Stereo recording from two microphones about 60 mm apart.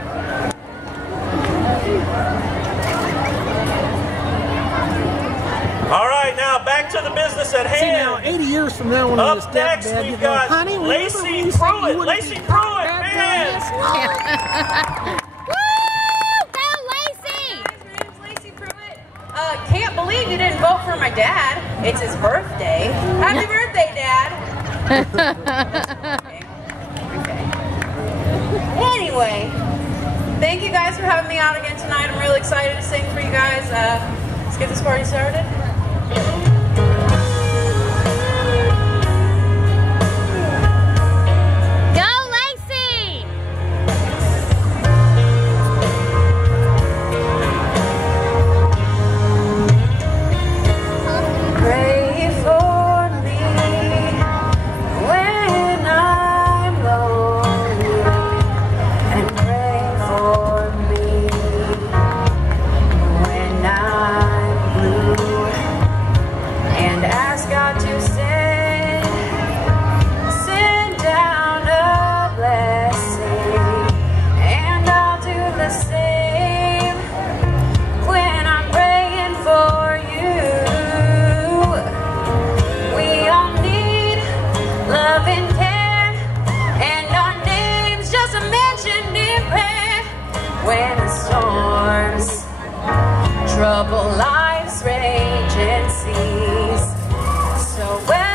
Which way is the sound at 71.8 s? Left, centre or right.
Left.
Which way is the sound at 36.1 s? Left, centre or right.
Centre.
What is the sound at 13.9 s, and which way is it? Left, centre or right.
Speech, centre.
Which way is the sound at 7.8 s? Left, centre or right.
Right.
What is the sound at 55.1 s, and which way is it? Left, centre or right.
Music, centre.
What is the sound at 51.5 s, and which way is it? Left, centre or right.
Music, centre.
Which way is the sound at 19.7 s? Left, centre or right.
Centre.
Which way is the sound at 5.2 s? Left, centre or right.
Centre.